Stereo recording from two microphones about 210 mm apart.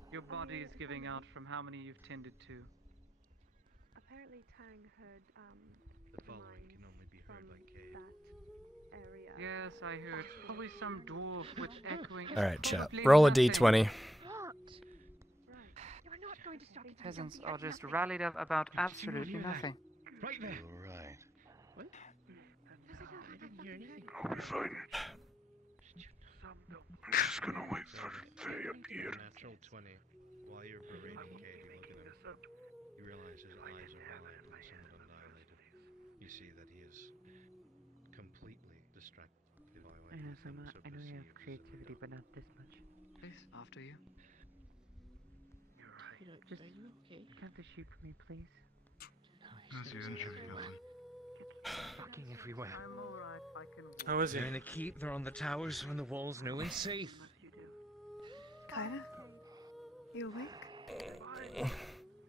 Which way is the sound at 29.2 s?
35° right (ahead or behind).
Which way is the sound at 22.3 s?
45° right (ahead or behind).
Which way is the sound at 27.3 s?
Centre (ahead or behind).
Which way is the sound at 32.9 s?
40° right (ahead or behind).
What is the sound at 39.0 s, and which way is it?
Speech, 40° right (ahead or behind).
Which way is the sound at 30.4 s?
40° right (ahead or behind).